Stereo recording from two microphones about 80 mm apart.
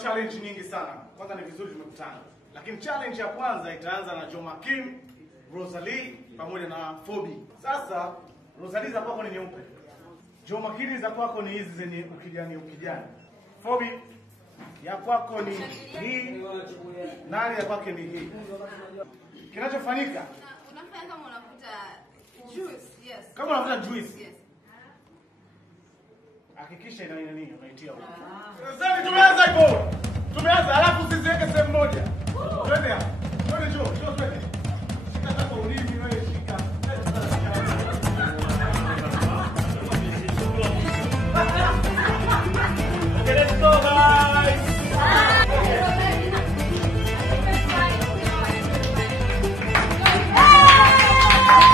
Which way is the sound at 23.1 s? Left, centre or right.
Centre.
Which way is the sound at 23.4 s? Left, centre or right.
Left.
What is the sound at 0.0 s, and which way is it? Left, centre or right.
A man's voice, centre.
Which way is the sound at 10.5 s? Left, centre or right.
Left.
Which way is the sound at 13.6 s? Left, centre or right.
Left.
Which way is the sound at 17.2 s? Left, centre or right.
Centre.